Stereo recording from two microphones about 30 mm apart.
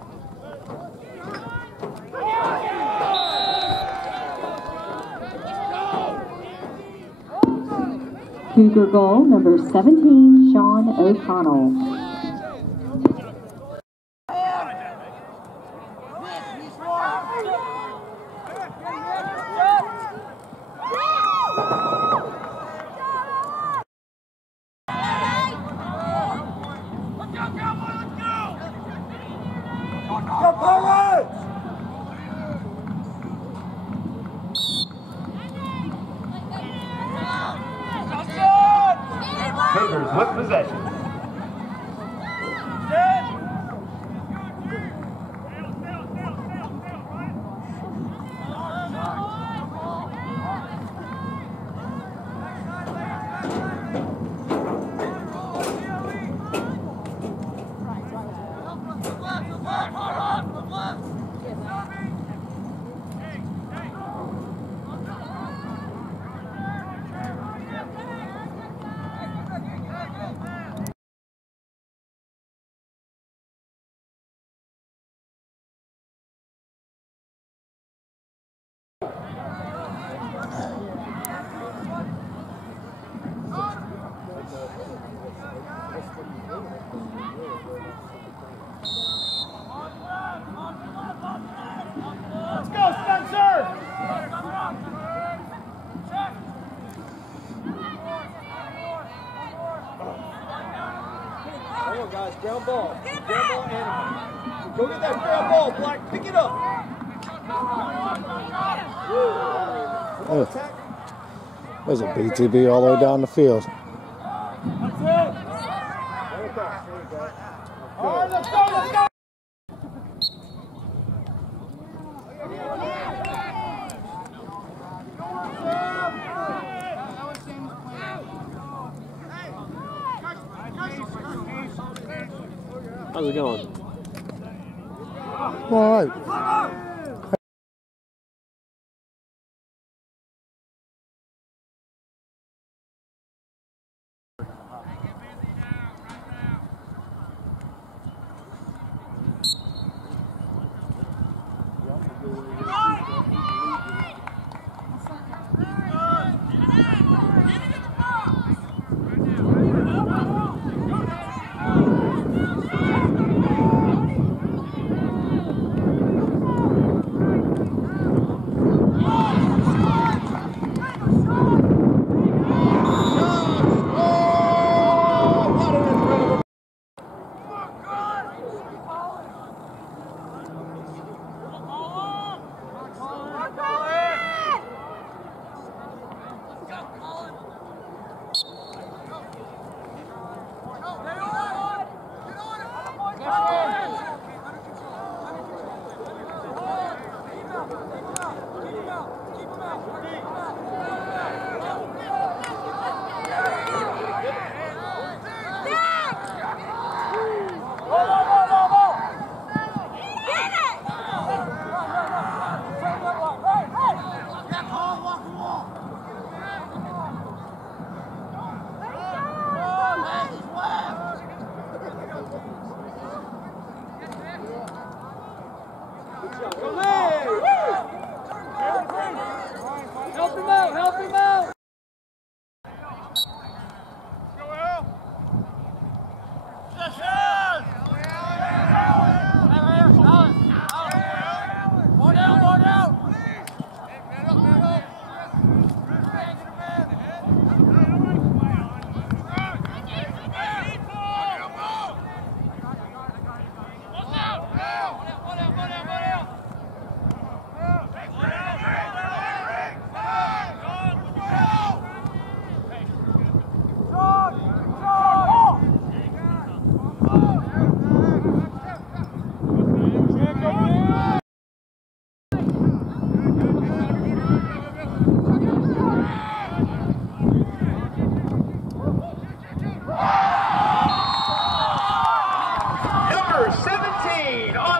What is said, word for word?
Cougar goal, number seventeen, Sean O'Connell. Cougars with possession. Guys, ground ball. Ground ball animal. Go get that ground ball, Black. Pick it up. Oh. There's a B T B all the way down the field. That's it. All right, let's go, let's go. How's it going? All right. Help him out, help him out! seventeen on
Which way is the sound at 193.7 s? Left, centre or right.
Centre.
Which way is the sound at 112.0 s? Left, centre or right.
Centre.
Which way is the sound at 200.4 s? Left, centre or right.
Centre.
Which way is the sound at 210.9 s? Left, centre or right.
Centre.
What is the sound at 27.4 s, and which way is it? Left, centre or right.
Vehicle, centre.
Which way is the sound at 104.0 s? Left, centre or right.
Centre.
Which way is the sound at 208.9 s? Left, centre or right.
Right.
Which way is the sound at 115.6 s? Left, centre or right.
Centre.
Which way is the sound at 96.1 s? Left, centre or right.
Centre.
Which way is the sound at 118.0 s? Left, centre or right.
Centre.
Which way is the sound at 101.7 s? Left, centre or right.
Centre.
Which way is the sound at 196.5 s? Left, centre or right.
Centre.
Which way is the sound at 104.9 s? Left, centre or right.
Left.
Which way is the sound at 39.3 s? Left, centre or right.
Left.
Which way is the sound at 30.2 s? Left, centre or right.
Left.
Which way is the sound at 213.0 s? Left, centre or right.
Centre.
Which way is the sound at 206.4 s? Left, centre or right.
Right.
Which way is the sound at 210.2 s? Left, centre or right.
Left.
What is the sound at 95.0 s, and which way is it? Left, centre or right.
Honk, centre.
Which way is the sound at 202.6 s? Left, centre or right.
Centre.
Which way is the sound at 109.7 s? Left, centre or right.
Centre.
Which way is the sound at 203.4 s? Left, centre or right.
Centre.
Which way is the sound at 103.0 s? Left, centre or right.
Left.